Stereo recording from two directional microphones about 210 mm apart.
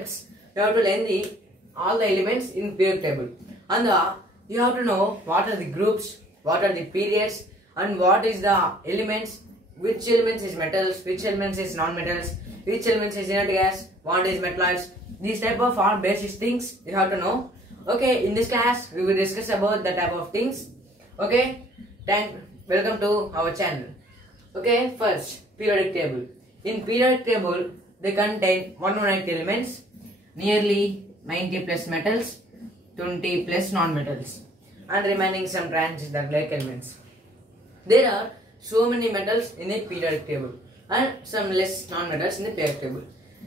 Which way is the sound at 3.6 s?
20° right (ahead or behind).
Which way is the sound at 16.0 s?
10° right (ahead or behind).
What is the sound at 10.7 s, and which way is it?
Speech, 15° right (ahead or behind).